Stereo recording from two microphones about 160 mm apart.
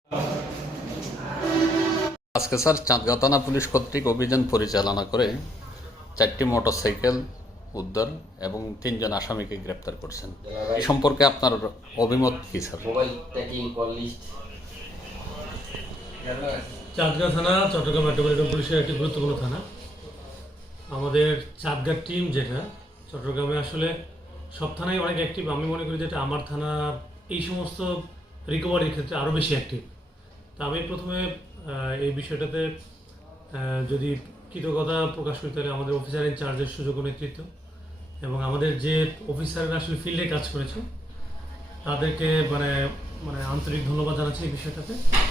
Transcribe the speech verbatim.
আজকে স্যার চাঁদগাঁও থানা পুলিশ কর্তৃক অভিযান পরিচালনা করে চারটি মোটরসাইকেল উদ্ধার এবং তিনজন আসামিকে গ্রেপ্তার করছেন। এই সম্পর্কে আপনার অভিমত কি স্যার? চাঁদগাঁও থানা চট্টগ্রাম মেট্রোপলিটন পুলিশের একটি গুরুত্বপূর্ণ থানা। আমাদের চাঁদগাঁও টিম যেটা চট্টগ্রামে আসলে সব থানায় অনেক অ্যাক্টিভ। আমি মনে করি যেটা আমার থানা এই সমস্ত রিকভারির ক্ষেত্রে আরও বেশি অ্যাক্টিভ। তা আমি প্রথমে এই বিষয়টাতে যদি কৃতজ্ঞতা প্রকাশ করি তাহলে আমাদের অফিসার ইনচার্জের সুযোগ ও নেতৃত্ব এবং আমাদের যে অফিসাররা আসলে ফিল্ডে কাজ করেছে তাদেরকে মানে মানে আন্তরিক ধন্যবাদ জানাচ্ছি এই বিষয়টাতে।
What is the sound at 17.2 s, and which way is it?
A man's voice, 5° left (ahead or behind).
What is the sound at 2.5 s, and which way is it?
A man's voice, 20° left (ahead or behind).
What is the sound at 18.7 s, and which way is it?
A man's voice, 5° right (ahead or behind).